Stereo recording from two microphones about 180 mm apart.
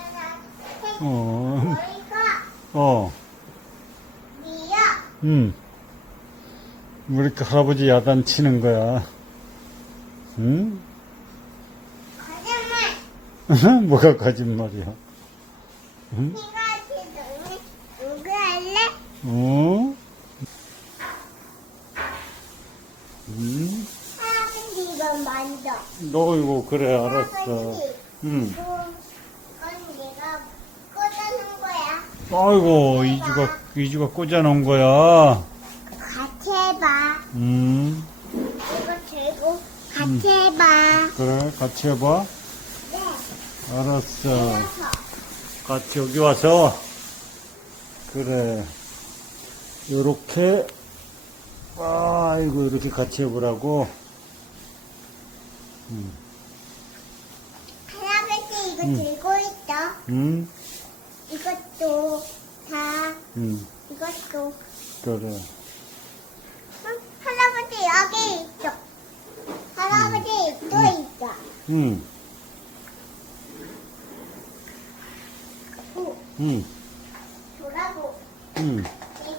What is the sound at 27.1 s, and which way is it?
A child's voice, 15° right (ahead or behind).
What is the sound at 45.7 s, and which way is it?
Speech, 5° right (ahead or behind).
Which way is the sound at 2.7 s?
10° right (ahead or behind).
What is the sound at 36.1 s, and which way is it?
Child singing, 15° right (ahead or behind).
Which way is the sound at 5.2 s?
20° right (ahead or behind).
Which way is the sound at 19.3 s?
30° right (ahead or behind).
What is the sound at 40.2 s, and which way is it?
Child singing, 50° right (ahead or behind).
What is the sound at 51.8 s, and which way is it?
Speech, 20° right (ahead or behind).